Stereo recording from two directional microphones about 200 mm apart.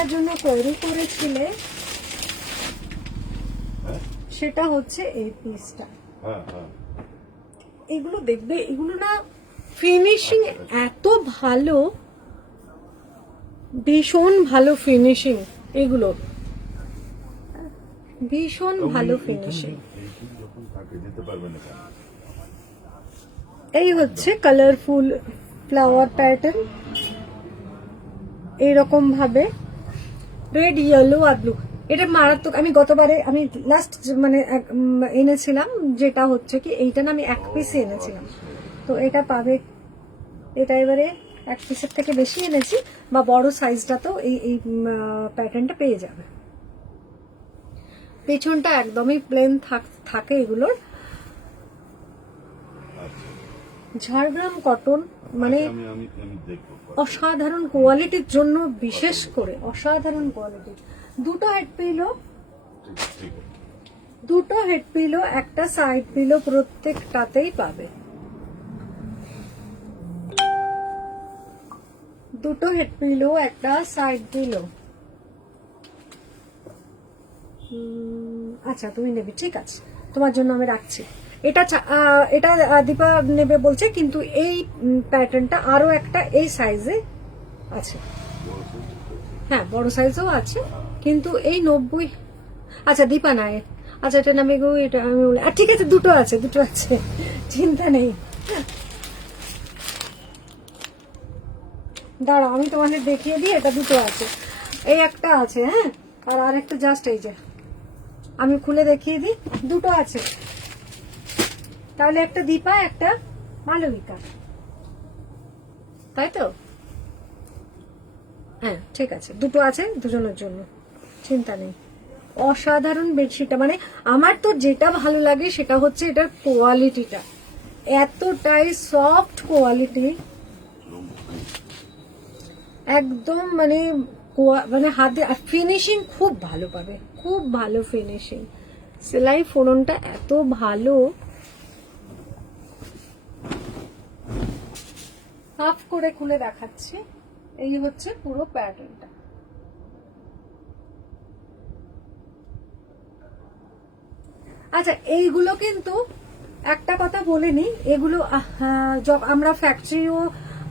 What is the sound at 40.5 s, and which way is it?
A woman's voice, 20° right (ahead or behind).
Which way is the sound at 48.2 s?
20° right (ahead or behind).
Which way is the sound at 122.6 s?
20° right (ahead or behind).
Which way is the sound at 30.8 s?
20° right (ahead or behind).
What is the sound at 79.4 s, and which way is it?
A woman's voice, 20° right (ahead or behind).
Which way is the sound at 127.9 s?
20° right (ahead or behind).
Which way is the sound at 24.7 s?
15° right (ahead or behind).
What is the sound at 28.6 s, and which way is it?
A woman's voice, 15° right (ahead or behind).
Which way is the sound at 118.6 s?
20° right (ahead or behind).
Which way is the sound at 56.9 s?
15° right (ahead or behind).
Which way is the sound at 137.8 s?
20° right (ahead or behind).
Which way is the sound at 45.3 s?
20° right (ahead or behind).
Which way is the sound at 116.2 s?
20° right (ahead or behind).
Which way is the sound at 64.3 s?
15° right (ahead or behind).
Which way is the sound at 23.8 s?
90° right.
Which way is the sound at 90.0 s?
20° right (ahead or behind).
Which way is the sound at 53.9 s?
20° right (ahead or behind).